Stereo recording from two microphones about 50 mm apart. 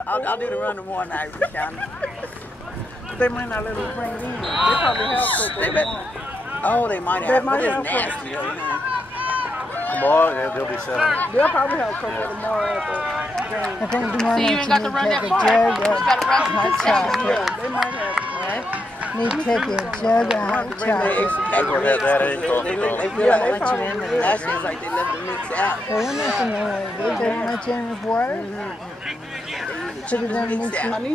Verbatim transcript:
I'll, I'll do the run tomorrow night with County. They might not let us bring it in. They probably have football. They bet, oh, they might have. They might have nasty, you know. Tomorrow, yeah, they'll be selling. They'll probably have cocoa yeah. tomorrow at the game. I think tomorrow so you ain't got to run that far. You just got to run to the station. Yeah, they might have. Right? Need to take a jug and hot chocolate. They're going to have that ain't coffee. Yeah, they let you in. Last year, like they let the mix out. They don't let you in. They take much in with water. Put it in the mix.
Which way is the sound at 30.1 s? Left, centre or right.
Left.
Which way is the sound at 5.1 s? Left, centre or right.
Left.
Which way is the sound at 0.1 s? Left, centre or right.
Left.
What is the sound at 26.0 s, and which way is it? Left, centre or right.
Speech, centre.